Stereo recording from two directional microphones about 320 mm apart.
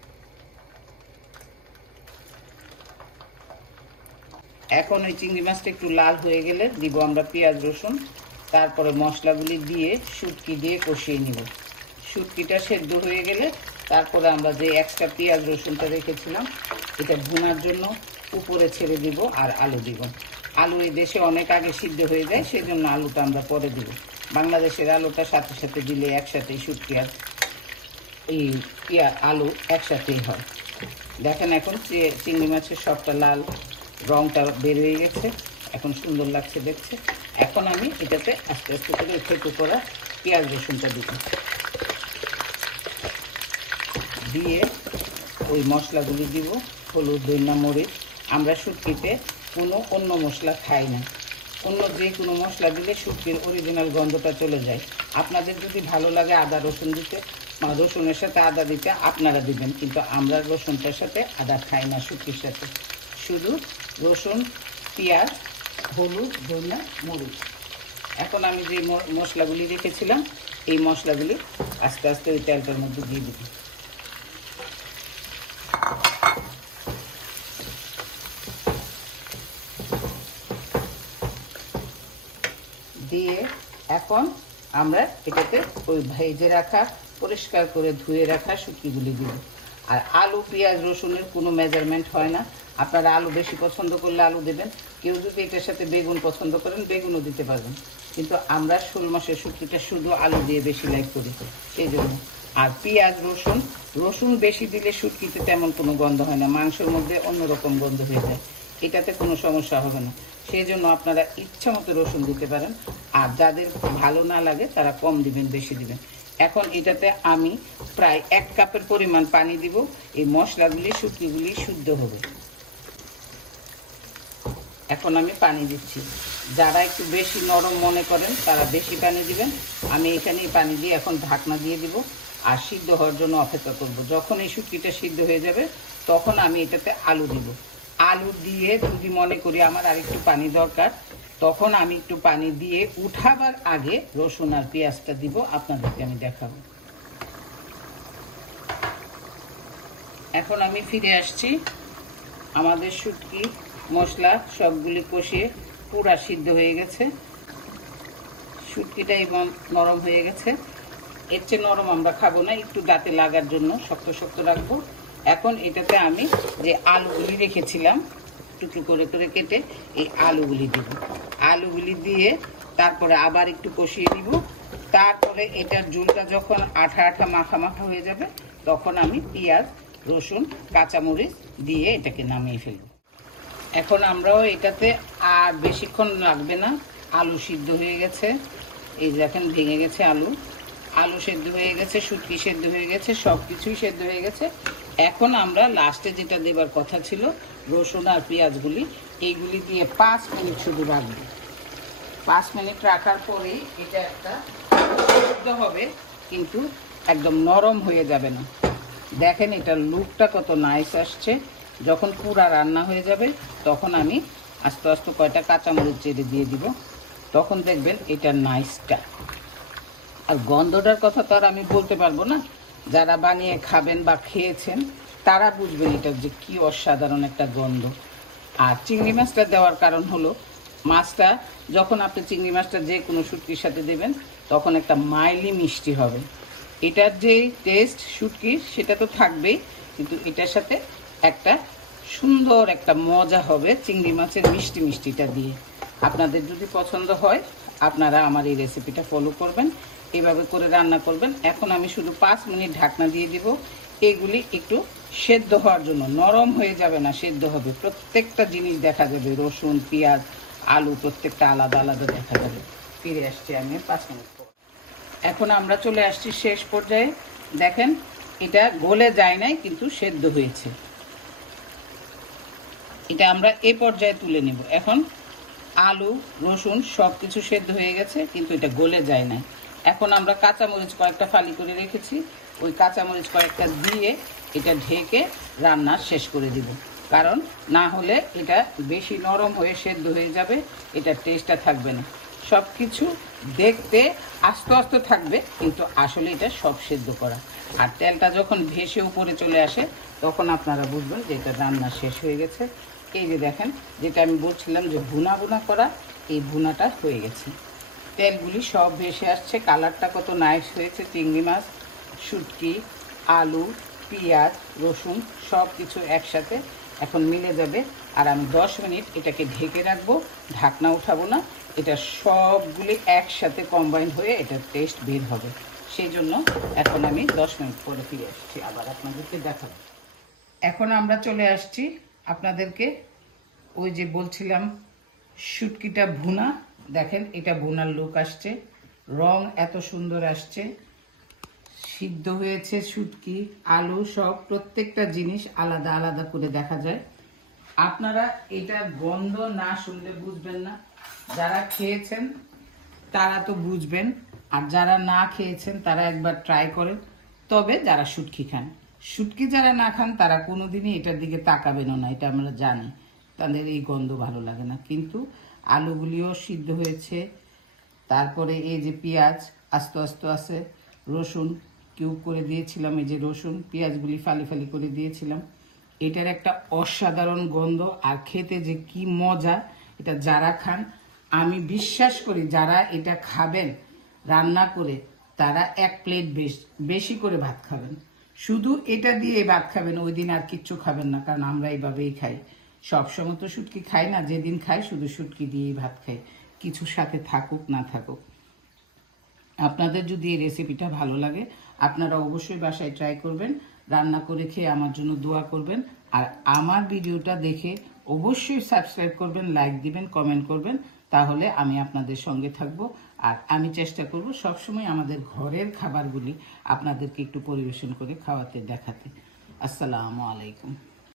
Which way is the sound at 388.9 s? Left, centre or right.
Right.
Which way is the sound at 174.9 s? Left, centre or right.
Left.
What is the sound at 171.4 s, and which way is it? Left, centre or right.
Speech, left.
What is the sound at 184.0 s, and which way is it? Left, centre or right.
Speech, centre.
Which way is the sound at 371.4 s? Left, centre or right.
Right.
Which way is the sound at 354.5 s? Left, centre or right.
Right.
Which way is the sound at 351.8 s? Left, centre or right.
Centre.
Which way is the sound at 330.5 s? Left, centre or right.
Right.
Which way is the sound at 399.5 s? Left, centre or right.
Right.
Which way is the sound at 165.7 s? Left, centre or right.
Left.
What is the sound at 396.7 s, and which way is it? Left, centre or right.
Speech, right.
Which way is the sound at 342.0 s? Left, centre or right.
Right.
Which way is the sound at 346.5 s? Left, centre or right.
Right.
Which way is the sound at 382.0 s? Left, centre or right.
Right.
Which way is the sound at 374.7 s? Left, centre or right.
Right.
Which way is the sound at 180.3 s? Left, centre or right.
Left.